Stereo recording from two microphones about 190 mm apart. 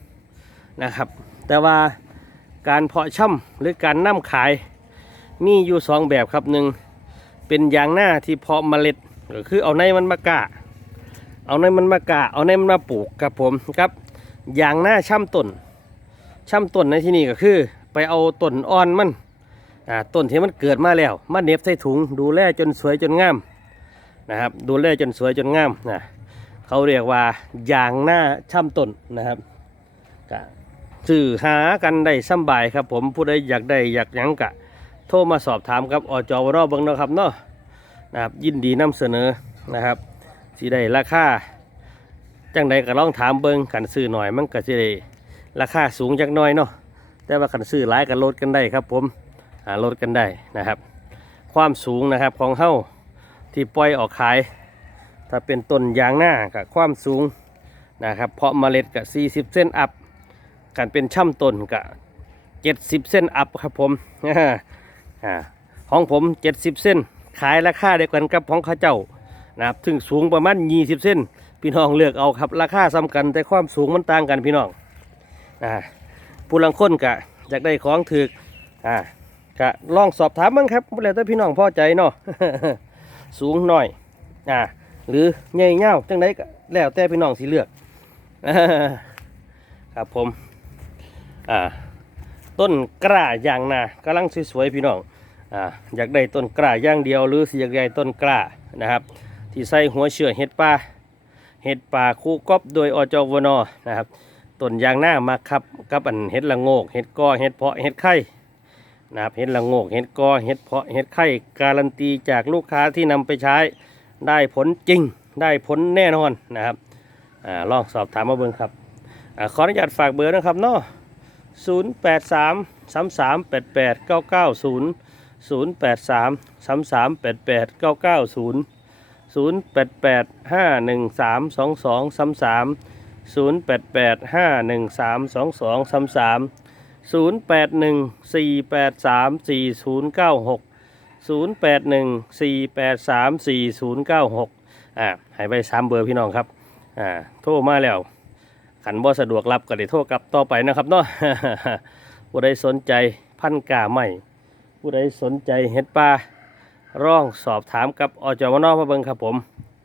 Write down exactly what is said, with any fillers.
นะครับแต่ว่าการเพาะช่ำหรือการนำขายมีอยู่สองแบบครับหนึ่งเป็นยางหน้าที่เพาะเมล็ดก็คือเอาในมันมากะเอาในมันมากะเอาในมันมาปลูกครับผมครับยางหน้าช่ำต้นช่ำต้นในที่นี้ก็คือไปเอาต้นอ่อนมันอ่าต้นที่มันเกิดมาแล้วมาเน็บใส่ถุงดูแลจนสวยจนงามนะครับดูแลจนสวยจนงามนะเขาเรียกว่ายางหน้าช่ำต้นนะครับสื่อหากันได้สบายครับผมผู้ใดอยากได้อยากยังกะโทรมาสอบถามครับอจวรเบิ่งเนาะครับเนาะนะครับยินดีนำเสนอนะครับสิได้ราคาจังใดก็ลองถามเบิ่งกันซื้อหน่อยมันก็สิได้ราคาสูงจักหน่อยเนาะแต่ว่ากันซื้อหลายก็ลดกันได้ครับผมอ่าลดกันได้นะครับความสูงนะครับของเฮ้าที่ปล่อยออกขายถ้าเป็นต้นยางหน้ากับความสูงนะครับเพาะเมล็ดกับสี่สิบเซนอัพการเป็นช่ำต้นกับเจ็ดสิบเซนอัพครับผมอ่าของผมเจ็ดสิบเซนขายราคาเดียวกันกับของข้าเจ้านะครับถึงสูงประมาณยี่สิบเซนพี่น้องเลือกเอาครับราคาซ้ำกันแต่ความสูงมันต่างกันพี่น้องอ่าผู้ลังคนกะอยากได้ของถืออ่ากะลองสอบถามบ้างครับแล้วแต่พี่น้องพอใจเนาะ สูงหน่อยอ่าหรือใหญ่เง่าจังไดก็แล้วแต่พี่น้องสิเลือก ครับผมอ่าต้นกล้ายางนากำลังสวยๆพี่น้องอ่าอยากได้ต้นกล้าย่างเดียวหรือสิอยากได้ต้นกล้านะครับที่ใส่หัวเชื้อเห็ดป่าเห็ดป่าคู่ก๊อบโดยอจวรนะครับต้นยางหน้ามาครับกับอันเห็ดละโงกเห็ดกอเห็ดเพาะเห็ดไข่นะครับเห็ดละโงกเห็ดกอเห็ดเพาะเห็ดไข่การันตีจากลูกค้าที่นำไปใช้ได้ผลจริงได้ผลแน่นอนนะครับอ่าลองสอบถามมาเบิ่งครับอ่าขออนุญาตฝากเบอร์นะครับเนาะศูนย์ แปด สาม สาม สาม แปด แปด เก้า เก้า ศูนย์ ศูนย์ แปด สาม สาม สาม แปด แปด เก้า เก้า ศูนย์ ศูนย์ แปด แปด ห้า หนึ่ง สาม สอง สอง สาม สาม ศูนย์ แปด แปด ห้า หนึ่ง สาม สอง สอง สาม สาม ศูนย์ แปด หนึ่ง สี่ แปด สาม สี่ ศูนย์ เก้า หก ศูนย์ แปด หนึ่ง สี่ แปด สาม สี่ ศูนย์ เก้า หกอ่าให้ไปสามเบอร์พี่น้องครับอ่าโทรมาแล้วขันบ่สะดวกรับก็ได้โทรกลับต่อไปนะครับเนาะ ผู้ใดสนใจพันธุ์กาใหม่ผู้ใดสนใจเห็ดป่าร้องสอบถามกับอจวรมาเบิ่งครับผม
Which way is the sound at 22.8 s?
10° right (ahead or behind).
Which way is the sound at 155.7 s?
10° right (ahead or behind).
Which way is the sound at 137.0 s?
10° right (ahead or behind).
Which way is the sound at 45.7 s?
Centre (ahead or behind).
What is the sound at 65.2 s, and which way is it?
Speech, 15° right (ahead or behind).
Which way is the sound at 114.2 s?
5° right (ahead or behind).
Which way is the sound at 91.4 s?
Centre (ahead or behind).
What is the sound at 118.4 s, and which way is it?
A man's voice, 20° right (ahead or behind).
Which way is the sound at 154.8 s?
25° right (ahead or behind).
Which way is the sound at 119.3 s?
Centre (ahead or behind).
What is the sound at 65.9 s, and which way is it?
Speech, 5° right (ahead or behind).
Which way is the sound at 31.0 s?
Centre (ahead or behind).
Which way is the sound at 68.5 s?
5° right (ahead or behind).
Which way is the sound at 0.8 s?
5° right (ahead or behind).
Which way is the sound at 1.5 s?
15° right (ahead or behind).